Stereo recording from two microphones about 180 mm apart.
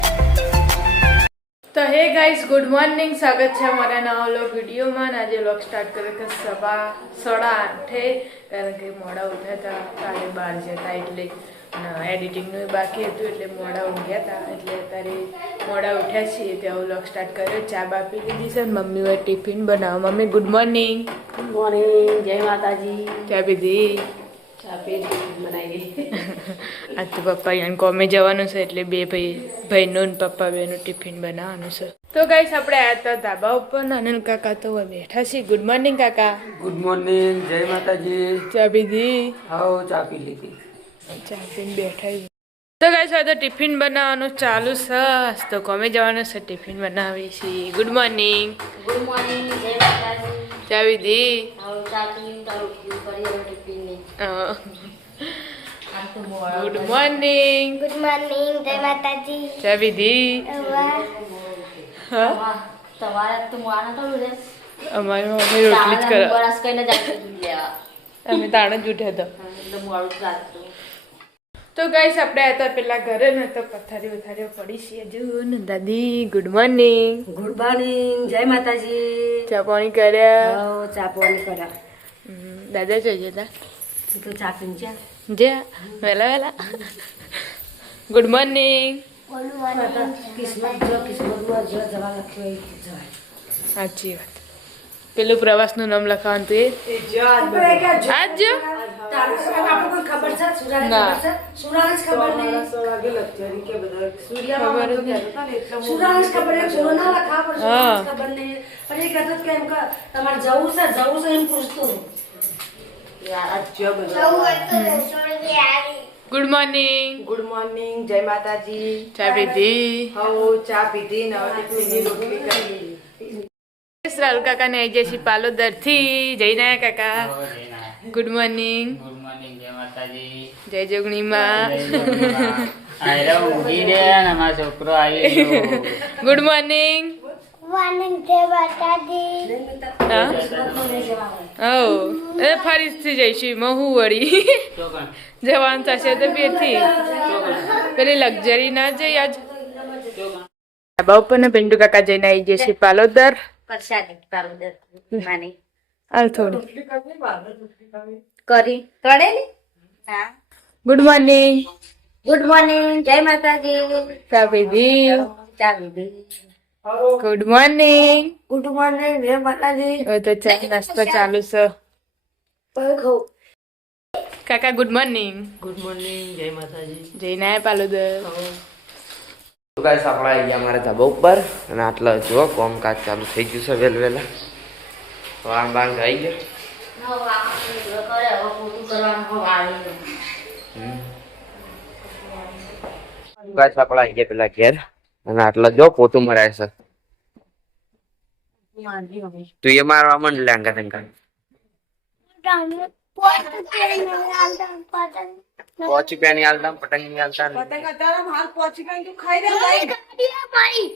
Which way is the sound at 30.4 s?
25° right (ahead or behind).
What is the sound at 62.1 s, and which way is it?
A woman's voice, 10° right (ahead or behind).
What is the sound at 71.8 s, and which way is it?
A woman's voice, centre (ahead or behind).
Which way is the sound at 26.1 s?
5° left (ahead or behind).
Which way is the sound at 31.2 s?
15° right (ahead or behind).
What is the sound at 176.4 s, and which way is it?
Speech, 5° left (ahead or behind).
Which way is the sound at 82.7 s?
20° right (ahead or behind).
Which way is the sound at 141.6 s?
Centre (ahead or behind).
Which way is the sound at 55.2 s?
5° left (ahead or behind).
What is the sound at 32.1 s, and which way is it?
Speech, centre (ahead or behind).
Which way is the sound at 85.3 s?
20° right (ahead or behind).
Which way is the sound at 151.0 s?
10° right (ahead or behind).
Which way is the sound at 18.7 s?
25° right (ahead or behind).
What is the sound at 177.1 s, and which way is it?
Speech, 10° right (ahead or behind).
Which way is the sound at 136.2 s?
Centre (ahead or behind).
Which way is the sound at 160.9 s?
15° right (ahead or behind).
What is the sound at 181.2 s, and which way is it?
Speech, 5° right (ahead or behind).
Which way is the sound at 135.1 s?
15° left (ahead or behind).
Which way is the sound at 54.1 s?
Centre (ahead or behind).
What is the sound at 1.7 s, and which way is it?
A woman's voice, centre (ahead or behind).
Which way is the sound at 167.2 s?
10° right (ahead or behind).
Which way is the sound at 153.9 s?
Centre (ahead or behind).